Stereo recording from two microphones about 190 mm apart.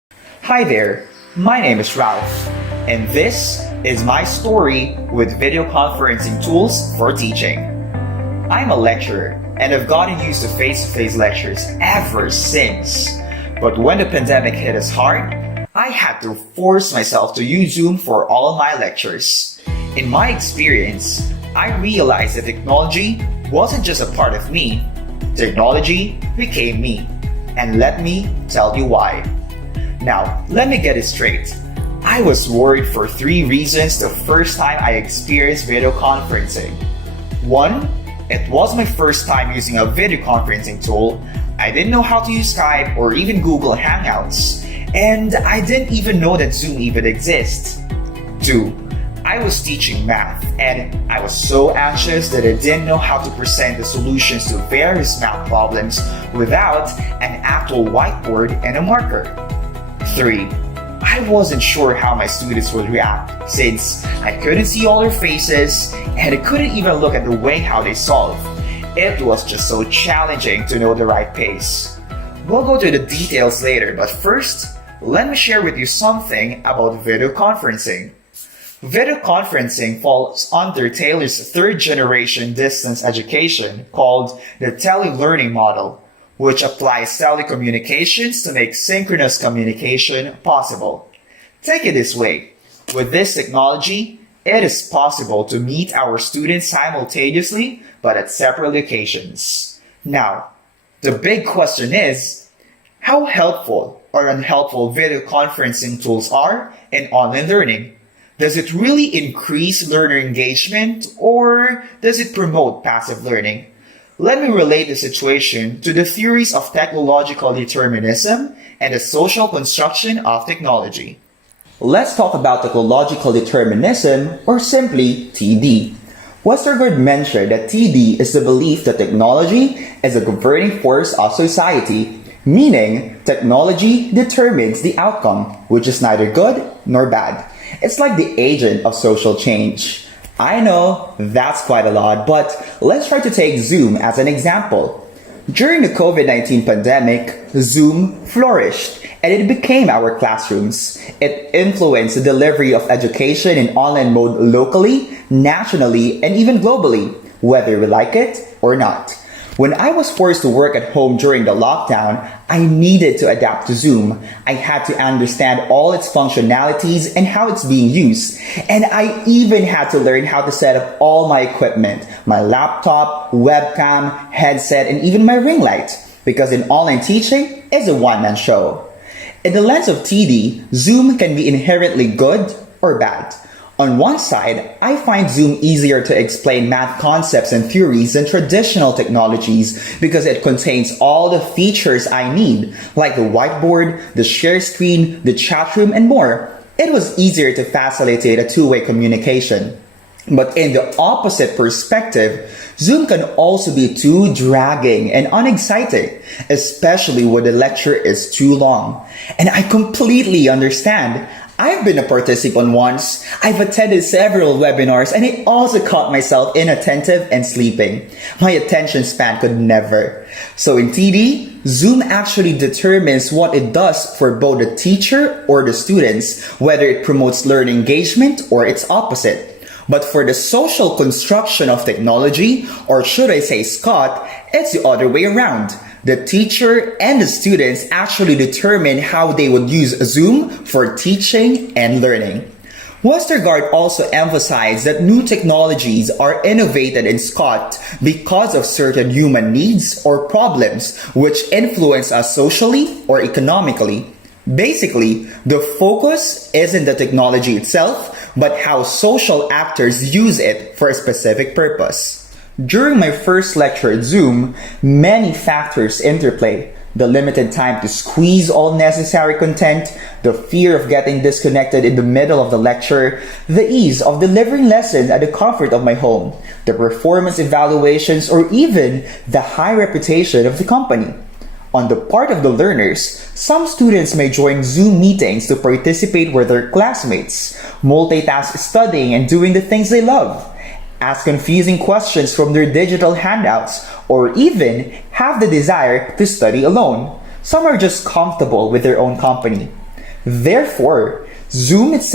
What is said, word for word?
Hi there, my name is Ralph, and this is my story with video conferencing tools for teaching. I'm a lecturer and have gotten used to face-to-face lectures ever since. But when the pandemic hit us hard, I had to force myself to use Zoom for all of my lectures. In my experience, I realized that technology wasn't just a part of me. Technology became me. And let me tell you why. Now, let me get it straight. I was worried for three reasons the first time I experienced video conferencing. One, it was my first time using a video conferencing tool. I didn't know how to use Skype or even Google Hangouts. And I didn't even know that Zoom even exists. Two, I was teaching math and I was so anxious that I didn't know how to present the solutions to various math problems without an actual whiteboard and a marker. Three, I wasn't sure how my students would react since I couldn't see all their faces and I couldn't even look at the way how they solve. It was just so challenging to know the right pace. We'll go to the details later, but first, let me share with you something about video conferencing. Video conferencing falls under Taylor's third generation distance education called the telelearning model, which applies telecommunications to make synchronous communication possible. Take it this way. With this technology, it is possible to meet our students simultaneously but at separate locations. Now, the big question is, how helpful or unhelpful video conferencing tools are in online learning? Does it really increase learner engagement or does it promote passive learning? Let me relate the situation to the theories of technological determinism and the social construction of technology. Let's talk about technological determinism, or simply T D. Westergaard mentioned that T D is the belief that technology is a governing force of society, meaning technology determines the outcome, which is neither good nor bad. It's like the agent of social change. I know that's quite a lot, but let's try to take Zoom as an example. During the COVID nineteen pandemic, Zoom flourished and it became our classrooms. It influenced the delivery of education in online mode locally, nationally, and even globally, whether we like it or not. When I was forced to work at home during the lockdown, I needed to adapt to Zoom. I had to understand all its functionalities and how it's being used. And I even had to learn how to set up all my equipment, my laptop, webcam, headset, and even my ring light. Because in online teaching, it's a one-man show. In the lens of T D, Zoom can be inherently good or bad. On one side, I find Zoom easier to explain math concepts and theories than traditional technologies because it contains all the features I need, like the whiteboard, the share screen, the chat room, and more. It was easier to facilitate a two-way communication. But in the opposite perspective, Zoom can also be too dragging and unexciting, especially when the lecture is too long. And I completely understand. I've been a participant once. I've attended several webinars and I also caught myself inattentive and sleeping. My attention span could never. So in T D, Zoom actually determines what it does for both the teacher or the students, whether it promotes learning engagement or its opposite. But for the social construction of technology, or should I say Scott, it's the other way around. The teacher and the students actually determine how they would use Zoom for teaching and learning. Westergaard also emphasized that new technologies are innovated in Scott because of certain human needs or problems which influence us socially or economically. Basically, the focus isn't the technology itself, but how social actors use it for a specific purpose. During my first lecture at Zoom, many factors interplay. The limited time to squeeze all necessary content, the fear of getting disconnected in the middle of the lecture, the ease of delivering lessons at the comfort of my home, the performance evaluations, or even the high reputation of the company. On the part of the learners, some students may join Zoom meetings to participate with their classmates, multitask studying and doing the things they love, ask confusing questions from their digital handouts, or even have the desire to study alone. Some are just comfortable with their own company. Therefore, Zoom itself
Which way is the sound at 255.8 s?
45° right (ahead or behind).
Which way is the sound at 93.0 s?
40° right (ahead or behind).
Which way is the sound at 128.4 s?
50° right (ahead or behind).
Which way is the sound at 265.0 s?
30° right (ahead or behind).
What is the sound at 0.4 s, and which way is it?
Speech, 45° right (ahead or behind).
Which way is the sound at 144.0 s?
50° right (ahead or behind).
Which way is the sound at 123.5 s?
35° right (ahead or behind).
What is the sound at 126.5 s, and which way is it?
Speech, 45° right (ahead or behind).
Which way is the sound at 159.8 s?
50° right (ahead or behind).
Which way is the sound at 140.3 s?
35° right (ahead or behind).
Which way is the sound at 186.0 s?
45° right (ahead or behind).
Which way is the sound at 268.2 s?
25° right (ahead or behind).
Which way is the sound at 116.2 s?
40° right (ahead or behind).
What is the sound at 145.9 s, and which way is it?
Speech, 50° right (ahead or behind).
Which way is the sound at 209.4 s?
50° right (ahead or behind).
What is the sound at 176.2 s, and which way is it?
Speech, 40° right (ahead or behind).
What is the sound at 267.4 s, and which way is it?
Speech, 40° right (ahead or behind).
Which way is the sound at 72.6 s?
50° right (ahead or behind).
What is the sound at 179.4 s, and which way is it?
Speech, 40° right (ahead or behind).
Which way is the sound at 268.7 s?
50° right (ahead or behind).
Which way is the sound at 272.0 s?
45° right (ahead or behind).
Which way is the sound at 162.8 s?
45° right (ahead or behind).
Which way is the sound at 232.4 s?
50° right (ahead or behind).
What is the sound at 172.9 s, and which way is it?
Speech, 55° right (ahead or behind).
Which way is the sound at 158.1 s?
35° right (ahead or behind).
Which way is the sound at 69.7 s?
35° right (ahead or behind).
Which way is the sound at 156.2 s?
50° right (ahead or behind).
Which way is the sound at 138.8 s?
25° right (ahead or behind).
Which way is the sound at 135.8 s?
20° right (ahead or behind).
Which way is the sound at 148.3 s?
50° right (ahead or behind).